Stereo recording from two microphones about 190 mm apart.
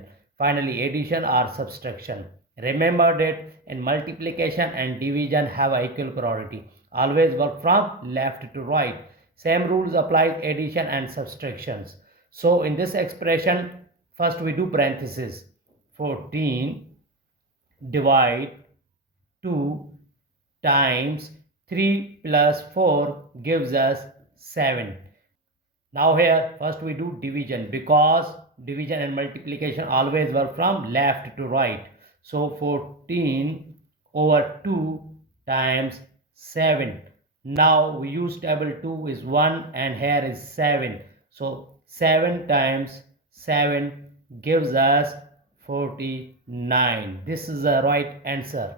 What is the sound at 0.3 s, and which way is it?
Speech, 55° right (ahead or behind).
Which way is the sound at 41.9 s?
55° right (ahead or behind).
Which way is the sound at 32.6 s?
60° right (ahead or behind).